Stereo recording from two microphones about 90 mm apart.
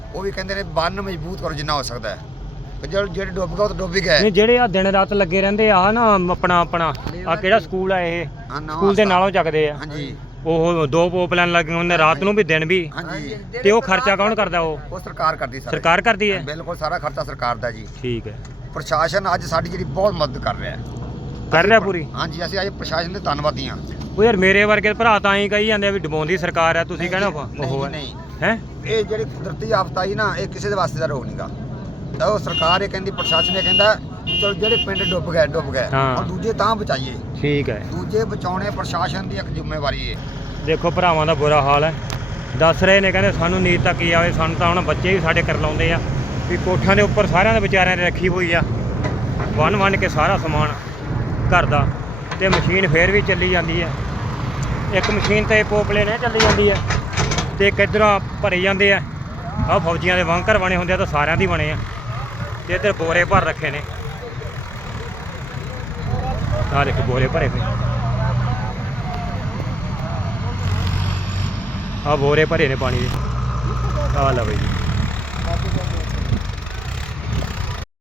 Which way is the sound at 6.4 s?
20° left (ahead or behind).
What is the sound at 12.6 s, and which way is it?
Speech, 10° left (ahead or behind).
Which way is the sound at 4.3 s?
35° left (ahead or behind).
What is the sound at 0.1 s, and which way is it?
Speech, 25° left (ahead or behind).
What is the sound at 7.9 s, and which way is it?
Speech, 10° left (ahead or behind).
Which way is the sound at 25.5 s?
20° left (ahead or behind).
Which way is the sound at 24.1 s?
30° left (ahead or behind).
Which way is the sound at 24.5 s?
5° right (ahead or behind).